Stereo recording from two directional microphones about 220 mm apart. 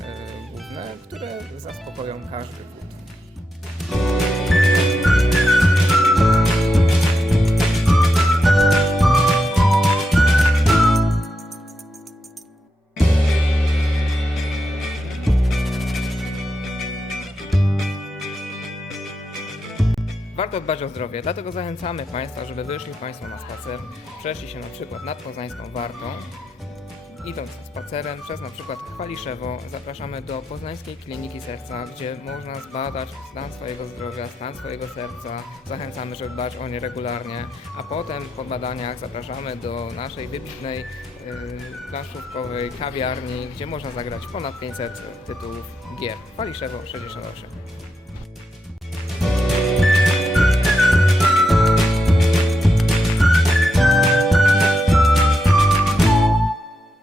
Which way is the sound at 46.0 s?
25° left (ahead or behind).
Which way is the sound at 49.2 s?
Centre (ahead or behind).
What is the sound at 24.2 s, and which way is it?
Speech, 30° left (ahead or behind).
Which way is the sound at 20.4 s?
30° left (ahead or behind).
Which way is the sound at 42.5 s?
25° left (ahead or behind).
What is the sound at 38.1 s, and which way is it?
Speech, 30° left (ahead or behind).